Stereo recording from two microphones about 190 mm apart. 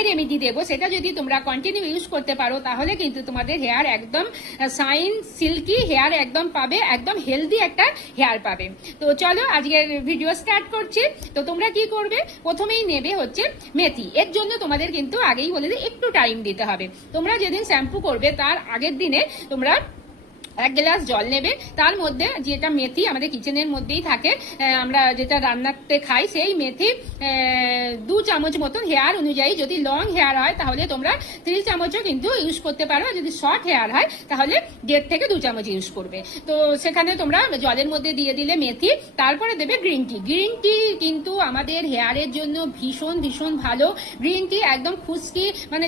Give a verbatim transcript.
Remedy দেবো সেটা যদি তোমরা কন্টিনিউ ইউজ করতে পারো তাহলে কিন্তু তোমাদের হেয়ার একদম শাইন সিল্কি হেয়ার একদম পাবে, একদম হেলদি একটা হেয়ার পাবে। তো চলো আজকের ভিডিও স্টার্ট করছি। তো তোমরা কি করবে, প্রথমেই নেবে হচ্ছে মেথি। এর জন্য তোমাদের কিন্তু আগেই বলে দিই একটু টাইম দিতে হবে। তোমরা যেদিন শ্যাম্পু করবে তার আগের দিনে তোমরা এক গ্লাস জল নেবে, তার মধ্যে যেটা মেথি আমাদের কিচেনের মধ্যেই থাকে, আমরা যেটা রান্নাতে খাই, সেই মেথি দু চামচ মতন হেয়ার অনুযায়ী, যদি লং হেয়ার হয় তাহলে তোমরা ত্রিশ চামচও কিন্তু ইউজ করতে পারো, যদি শর্ট হেয়ার হয় তাহলে দেড় থেকে দু চামচ ইউজ করবে। তো সেখানে তোমরা জলের মধ্যে দিয়ে দিলে মেথি, তারপরে দেবে গ্রিন টি। গ্রিন টি কিন্তু আমাদের হেয়ারের জন্য ভীষণ ভীষণ ভালো। গ্রিন টি একদম খুশকি, মানে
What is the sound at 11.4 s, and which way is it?
A woman's voice, 15° left (ahead or behind).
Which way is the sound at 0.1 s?
15° left (ahead or behind).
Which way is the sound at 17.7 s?
15° left (ahead or behind).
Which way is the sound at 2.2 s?
15° left (ahead or behind).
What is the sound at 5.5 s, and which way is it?
A woman's voice, 15° left (ahead or behind).